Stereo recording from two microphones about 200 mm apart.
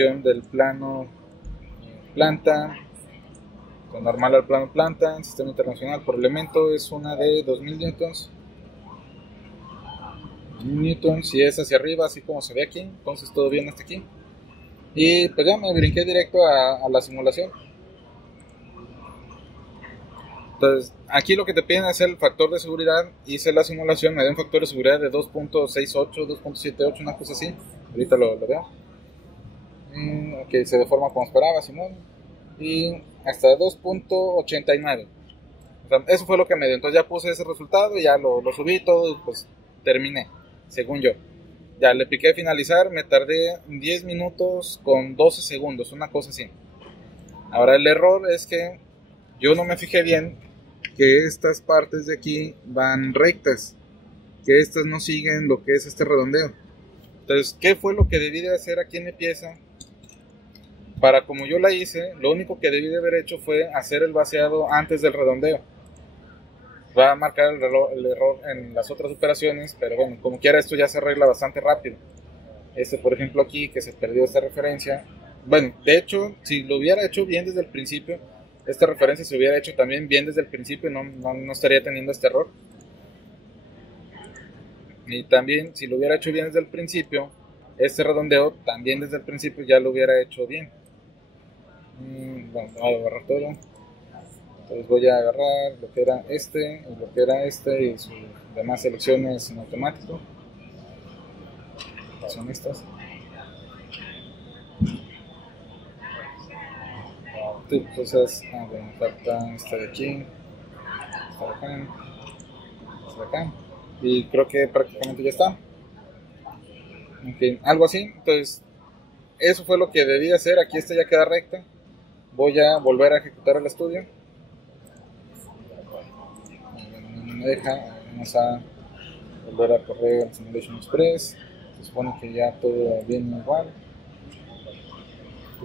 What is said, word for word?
del plano planta con normal al plano planta en sistema internacional por elemento es una de dos mil newtons newtons y es hacia arriba así como se ve aquí, entonces todo bien hasta aquí. Y pues ya me brinqué directo a, a la simulación. Entonces aquí lo que te piden es el factor de seguridad. Hice la simulación, me dio un factor de seguridad de dos punto sesenta y ocho, dos punto setenta y ocho, una cosa así. Ahorita lo, lo veo. Mm, ok, se deforma como esperaba, Simón. Y hasta dos punto ochenta y nueve. O sea, eso fue lo que me dio. Entonces ya puse ese resultado y ya lo, lo subí todo, pues terminé, según yo. Ya le piqué finalizar, me tardé diez minutos con doce segundos, una cosa así. Ahora el error es que yo no me fijé bien que estas partes de aquí van rectas, que estas no siguen lo que es este redondeo. Entonces, ¿qué fue lo que debí de hacer aquí en mi pieza? Para como yo la hice, lo único que debí de haber hecho fue hacer el vaciado antes del redondeo. Va a marcar el, reloj, el error en las otras operaciones, pero bueno, como quiera esto ya se arregla bastante rápido. Este por ejemplo aquí, que se perdió esta referencia. Bueno, de hecho, si lo hubiera hecho bien desde el principio, esta referencia se hubiera hecho también bien desde el principio, no, no, no estaría teniendo este error. Y también, si lo hubiera hecho bien desde el principio, este redondeo también desde el principio ya lo hubiera hecho bien. Bueno, voy a agarrar todo. Entonces voy a agarrar lo que era este, y lo que era este y sus demás selecciones en automático. Son estas. Cosas, ah, bueno, falta esta de aquí, esta de acá, esta de acá. Y creo que prácticamente ya está. En fin, algo así. Entonces, eso fue lo que debí hacer. Aquí esta ya queda recta. Voy a volver a ejecutar el estudio. No me deja. Vamos a volver a correr el Simulation Express. Se supone que ya todo viene igual.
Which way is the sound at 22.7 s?
Centre (ahead or behind).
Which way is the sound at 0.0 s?
Centre (ahead or behind).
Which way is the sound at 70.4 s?
Centre (ahead or behind).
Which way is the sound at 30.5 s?
5° right (ahead or behind).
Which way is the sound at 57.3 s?
Centre (ahead or behind).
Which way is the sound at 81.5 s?
5° right (ahead or behind).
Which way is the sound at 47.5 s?
Centre (ahead or behind).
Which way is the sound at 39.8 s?
Centre (ahead or behind).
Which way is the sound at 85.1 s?
Centre (ahead or behind).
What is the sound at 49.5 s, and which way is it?
Speech, centre (ahead or behind).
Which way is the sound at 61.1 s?
Centre (ahead or behind).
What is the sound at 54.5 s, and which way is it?
Speech, 20° left (ahead or behind).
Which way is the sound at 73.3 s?
5° right (ahead or behind).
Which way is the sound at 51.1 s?
90° left.